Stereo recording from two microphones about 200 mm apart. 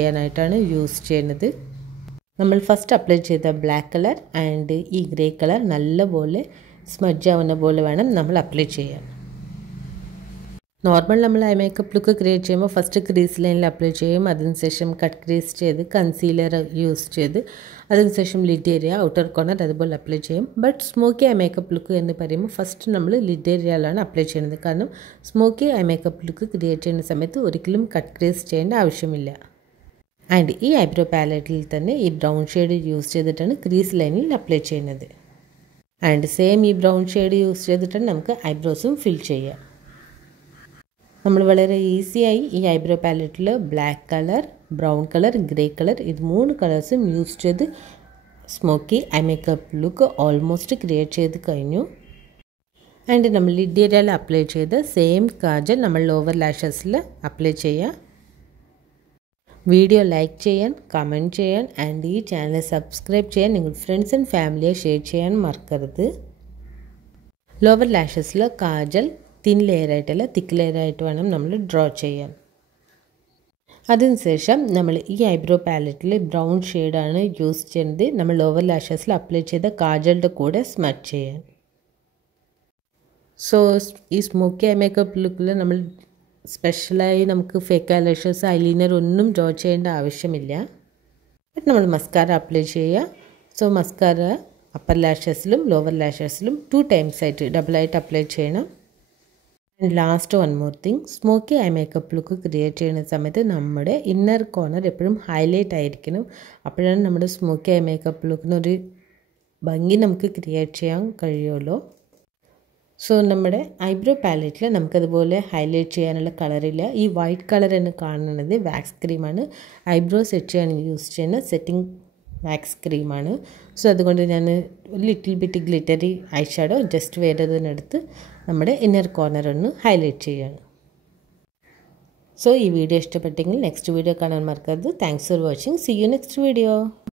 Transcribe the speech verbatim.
ചെയ്യാനായിട്ടാണ് യൂസ് ചെയ്യുന്നത്. നമ്മൾ ഫസ്റ്റ് അപ്ലൈ ചെയ്ത ബ്ലാക്ക് കളർ ആൻഡ് ഈ ഗ്രേ കളർ നല്ലപോലെ സ്മഡ്ജ് ആവുന്ന പോലെ വേണം നമ്മൾ അപ്ലൈ ചെയ്യാൻ. നോർമൽ നമ്മൾ ഐ മേക്കപ്പ് ലുക്ക് ക്രിയേറ്റ് ചെയ്യുമ്പോൾ ഫസ്റ്റ് ക്രീസ് ലൈനിൽ അപ്ലൈ ചെയ്യും. അതിനുശേഷം കട്ട് ക്രീസ് ചെയ്ത് കൺസീലർ യൂസ് ചെയ്ത് അതിനുശേഷം ലിഡ് ഏരിയ ഔട്ടർ കോർണർ അതുപോലെ അപ്ലൈ ചെയ്യും. But smoky I makeup look എന്ന് പറയുമ്പോൾ ഫസ്റ്റ് നമ്മൾ ലിഡ് ഏരിയയിലാണ് അപ്ലൈ ചെയ്യുന്നത്. കാരണം smoky I makeup look create ചെയ്യുന്ന സമയത്ത് ഒരിക്കലും കട്ട് ക്രീസ് ചെയ്യേണ്ട ആവശ്യമില്ല. ആൻഡ് ഈ ഐബ്രോ പാലറ്റിൽ തന്നെ ഈ ബ്രൗൺ ഷെയ്ഡ് യൂസ് ചെയ്തിട്ടാണ് ക്രീസ് ലൈനിൽ അപ്ലൈ ചെയ്യുന്നത്. ആൻഡ് സെയിം ഈ ബ്രൗൺ ഷെയ്ഡ് യൂസ് ചെയ്തിട്ടാണ് നമുക്ക് ഐബ്രോസും ഫിൽ ചെയ്യാം. നമ്മൾ വളരെ ഈസിയായി ഈ eyebrow പാലറ്റിൽ black colour, brown colour, grey colour ഇത് മൂന്ന് കളേഴ്സും യൂസ് ചെയ്ത് smoky I makeup look almost create ചെയ്ത് കഴിഞ്ഞു. ആൻഡ് നമ്മൾ ലിഡ് ഏരിയയിൽ അപ്ലൈ ചെയ്ത് സെയിം കാജൽ നമ്മൾ ലോവർ ലാഷസിൽ അപ്ലൈ ചെയ്യാം. വീഡിയോ ലൈക്ക് ചെയ്യാൻ, കമൻറ്റ് ചെയ്യാൻ ആൻഡ് ഈ ചാനൽ സബ്സ്ക്രൈബ് ചെയ്യാൻ നിങ്ങൾ ഫ്രണ്ട്സ് ആൻഡ് ഫാമിലിയെ ഷെയർ ചെയ്യാൻ മറക്കരുത്. ലോവർ ലാഷസിൽ കാജൽ തിൻ ലെയറായിട്ടല്ല തിക്ക് ലെയറായിട്ട് വേണം നമ്മൾ ഡ്രോ ചെയ്യാൻ. അതിനുശേഷം നമ്മൾ ഈ ഐബ്രോ പാലറ്റിൽ ബ്രൗൺ ഷെയ്ഡാണ് യൂസ് ചെയ്യുന്നത്. നമ്മൾ ലോവർ ലാഷസിൽ അപ്ലൈ ചെയ്ത കാജലിൻ്റെ കൂടെ സ്മഡ്ജ് ചെയ്യാൻ. സോ ഈ സ്മോക്കി ഐ മേക്കപ്പ് ലുക്കിൽ നമ്മൾ സ്പെഷ്യലായി നമുക്ക് ഫേക്ക് ഐലാഷസ് ഐലൈനർ ഒന്നും ഡ്രോ ചെയ്യേണ്ട ആവശ്യമില്ല. ബട്ട് നമ്മൾ മസ്കാര അപ്ലൈ ചെയ്യുക. So mascara upper ലാഷസിലും lower ലാഷസിലും two times ആയിട്ട് ഡബിളായിട്ട് അപ്ലൈ ചെയ്യണം. And last one more thing, smoky I makeup look create ചെയ്യുന്ന സമയത്ത് നമ്മുടെ ഇന്നർ കോർണർ എപ്പോഴും ഹൈലൈറ്റ് ആയിരിക്കണം. അപ്പോഴാണ് നമ്മുടെ സ്മോക്കി ഐ മേക്കപ്പ് ലുക്കിനൊരു ഭംഗി നമുക്ക് ക്രിയേറ്റ് ചെയ്യാൻ കഴിയുമല്ലോ. സോ നമ്മുടെ ഐബ്രോ പാലറ്റിൽ നമുക്കതുപോലെ ഹൈലൈറ്റ് ചെയ്യാനുള്ള കളറില്ല. ഈ വൈറ്റ് കളർ എന്ന് കാണുന്നത് വാക്സ് ക്രീമാണ്. ഐബ്രോ സെറ്റ് ചെയ്യാൻ യൂസ് ചെയ്യുന്ന സെറ്റിംഗ് വാക്സ് ക്രീമാണ്. സോ അതുകൊണ്ട് ഞാൻ little bit glittery I shadow just വേറെതിനടുത്ത് നമ്മുടെ ഇന്നർ കോർണർ ഒന്ന് ഹൈലൈറ്റ് ചെയ്യാണ്. സോ ഈ വീഡിയോ ഇഷ്ടപ്പെട്ടെങ്കിൽ നെക്സ്റ്റ് വീഡിയോ കാണാൻ മറക്കരുത്. Thanks for watching. See you next video.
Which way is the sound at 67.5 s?
40° right (ahead or behind).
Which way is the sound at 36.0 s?
45° right (ahead or behind).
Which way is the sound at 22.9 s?
40° right (ahead or behind).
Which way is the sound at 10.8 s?
40° right (ahead or behind).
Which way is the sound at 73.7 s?
35° right (ahead or behind).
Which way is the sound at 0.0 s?
45° right (ahead or behind).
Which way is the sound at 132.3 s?
35° right (ahead or behind).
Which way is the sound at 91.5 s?
30° right (ahead or behind).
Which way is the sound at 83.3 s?
40° right (ahead or behind).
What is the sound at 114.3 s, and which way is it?
Speech, 40° right (ahead or behind).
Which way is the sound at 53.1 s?
40° right (ahead or behind).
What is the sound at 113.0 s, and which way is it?
Speech, 40° right (ahead or behind).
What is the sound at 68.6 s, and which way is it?
Speech, 40° right (ahead or behind).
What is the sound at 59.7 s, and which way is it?
A woman's voice, 45° right (ahead or behind).